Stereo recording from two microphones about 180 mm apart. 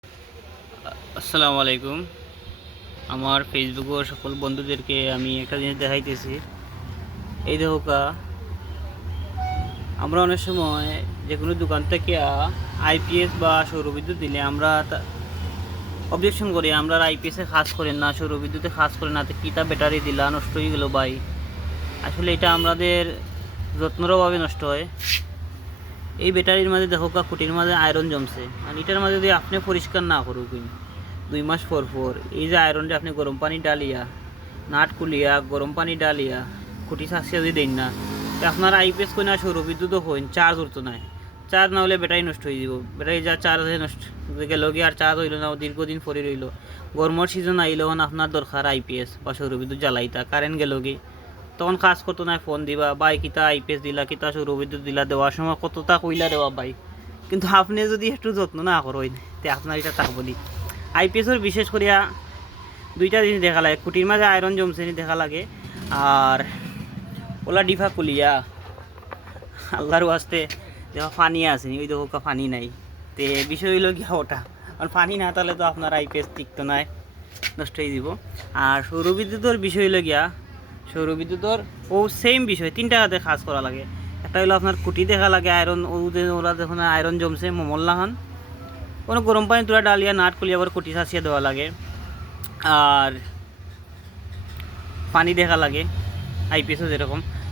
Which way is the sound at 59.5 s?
10° right (ahead or behind).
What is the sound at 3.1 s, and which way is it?
Speech, centre (ahead or behind).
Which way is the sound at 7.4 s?
10° right (ahead or behind).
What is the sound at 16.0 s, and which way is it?
Speech, 15° right (ahead or behind).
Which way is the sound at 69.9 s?
10° right (ahead or behind).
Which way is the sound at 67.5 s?
15° right (ahead or behind).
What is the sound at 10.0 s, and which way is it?
Speech, 15° right (ahead or behind).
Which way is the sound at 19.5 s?
Centre (ahead or behind).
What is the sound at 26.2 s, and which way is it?
Speech, 20° right (ahead or behind).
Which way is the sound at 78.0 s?
15° right (ahead or behind).